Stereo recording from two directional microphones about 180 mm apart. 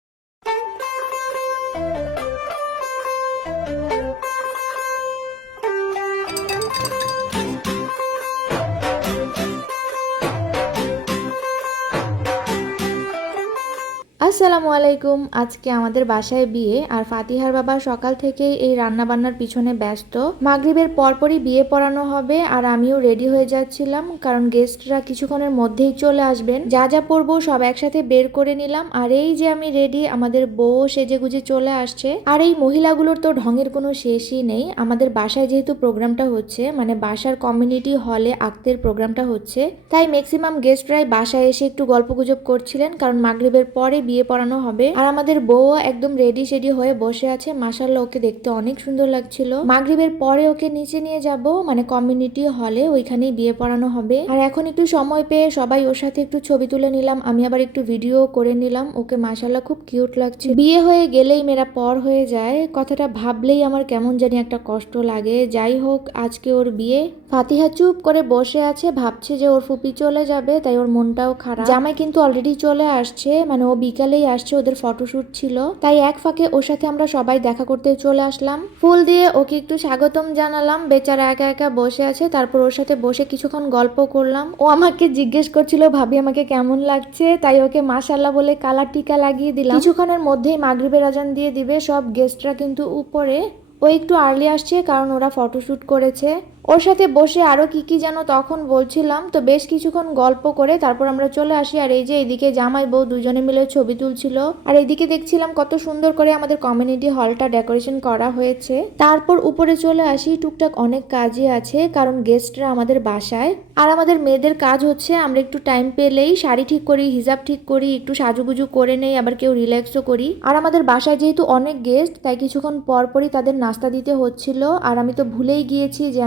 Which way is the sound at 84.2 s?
25° right (ahead or behind).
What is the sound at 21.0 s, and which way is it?
A woman's voice, 25° right (ahead or behind).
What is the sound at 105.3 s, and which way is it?
A woman's voice, 25° right (ahead or behind).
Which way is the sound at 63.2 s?
30° right (ahead or behind).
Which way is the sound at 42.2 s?
30° right (ahead or behind).